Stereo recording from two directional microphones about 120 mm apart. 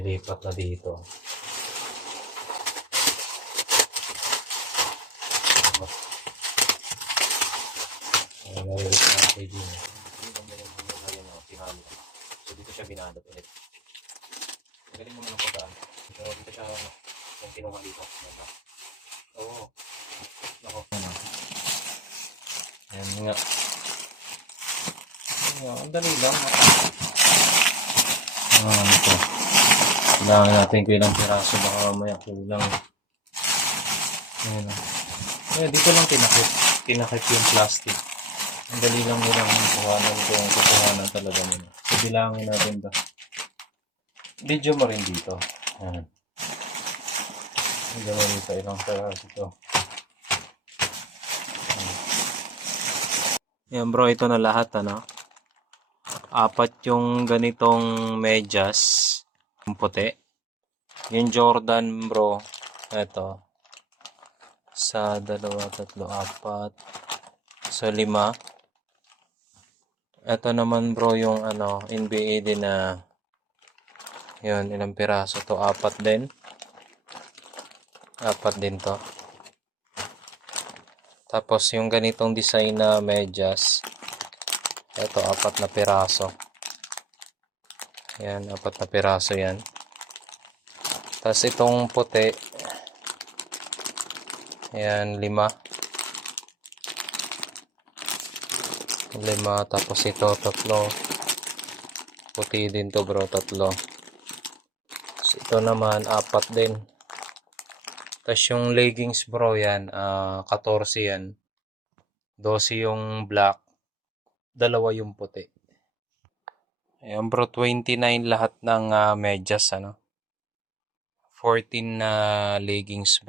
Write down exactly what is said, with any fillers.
Lipat na dito. Ayan, narilis na natin din. So dito siya binadot ulit. Magaling naman ang pagkaan. So dito siya yung tinungan dito. Oo. Ako. Ayan nga. Ayan, ang dali lang. Ah, ano ito. Kailangan natin ko ilang piraso. Baka mamaya kulang. Ayan. Ayan, dito lang tinakip. Tinakip yung plastic. Ang dali lang nilang kuhanan kung kukuhanan talaga nila. So, bilangin natin ito. Video mo rin dito. Ayan. Ang gano'n dito. Ilang piraso ito. Yan bro, ito na lahat ano. Apat yung ganitong medyas. Yung puti. Yung Jordan bro. Ito. Sa dalawa, tatlo, apat. Sa lima. Ito naman bro yung ano, N B A din na yun, ilang piraso to, apat din. Apat din to. Tapos yung ganitong design na medyas, ito apat na piraso. Yan, apat na piraso yan. Tapos itong puti, yan, lima. Lima, tapos ito, tatlo. Puti din to bro, tatlo. So, ito naman, apat din. Tapos yung leggings bro, yan, uh, fourteen yan. twelve yung black. Dalawa yung puti. Ayan bro, twenty-nine lahat ng uh, medyas, ano. fourteen na uh, leggings bro.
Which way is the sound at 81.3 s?
10° right (ahead or behind).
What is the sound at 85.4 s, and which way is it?
Speech, 20° right (ahead or behind).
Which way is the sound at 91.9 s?
15° right (ahead or behind).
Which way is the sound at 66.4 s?
10° right (ahead or behind).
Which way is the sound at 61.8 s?
5° right (ahead or behind).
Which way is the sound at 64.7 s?
10° right (ahead or behind).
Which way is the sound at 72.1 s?
30° right (ahead or behind).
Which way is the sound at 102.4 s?
15° right (ahead or behind).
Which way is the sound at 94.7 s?
5° right (ahead or behind).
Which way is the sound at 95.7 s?
15° left (ahead or behind).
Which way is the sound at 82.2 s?
15° right (ahead or behind).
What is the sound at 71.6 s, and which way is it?
Speech, 10° right (ahead or behind).